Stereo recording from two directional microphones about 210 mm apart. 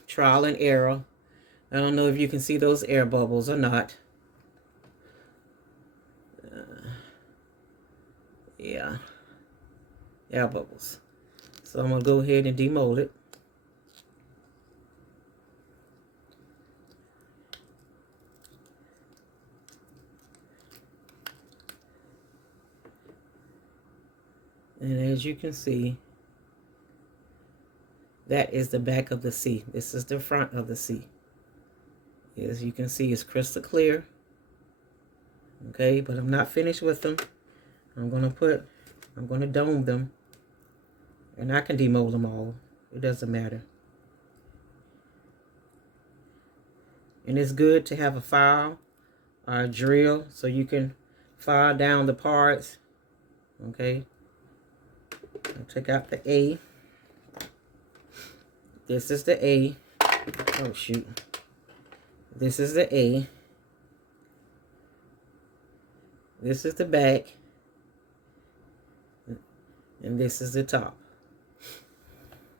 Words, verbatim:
trial and error. I don't know if you can see those air bubbles or not. Uh, yeah, air bubbles. So I'm going to go ahead and demold it. And as you can see, that is the back of the C. This is the front of the C. As you can see, it's crystal clear. Okay, but I'm not finished with them. I'm going to put, I'm going to dome them. And I can demold them all. It doesn't matter. And it's good to have a file or a drill so you can file down the parts. Okay. I'll take out the A. This is the A. Oh, shoot. This is the A. This is the back. And this is the top.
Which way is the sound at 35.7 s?
45° right (ahead or behind).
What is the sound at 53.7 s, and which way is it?
Speech, 50° right (ahead or behind).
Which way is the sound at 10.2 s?
45° right (ahead or behind).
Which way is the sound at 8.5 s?
45° right (ahead or behind).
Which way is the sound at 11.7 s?
50° right (ahead or behind).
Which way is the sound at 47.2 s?
55° right (ahead or behind).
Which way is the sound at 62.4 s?
50° right (ahead or behind).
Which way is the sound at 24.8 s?
45° right (ahead or behind).